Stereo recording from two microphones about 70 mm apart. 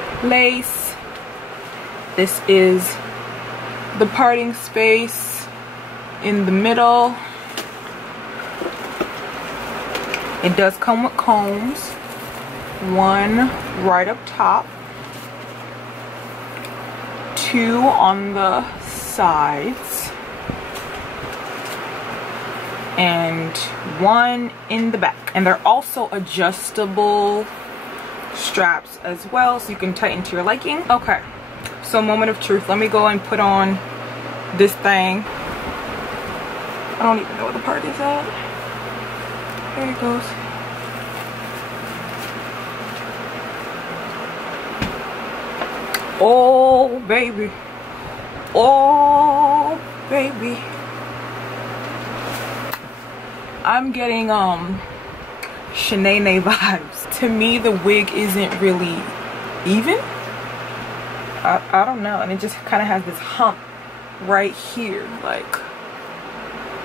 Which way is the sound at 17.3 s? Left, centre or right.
Centre.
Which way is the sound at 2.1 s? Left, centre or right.
Right.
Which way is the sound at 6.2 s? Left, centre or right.
Centre.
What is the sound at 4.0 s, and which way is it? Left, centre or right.
Speech, centre.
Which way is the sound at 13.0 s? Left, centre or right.
Right.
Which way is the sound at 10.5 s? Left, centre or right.
Right.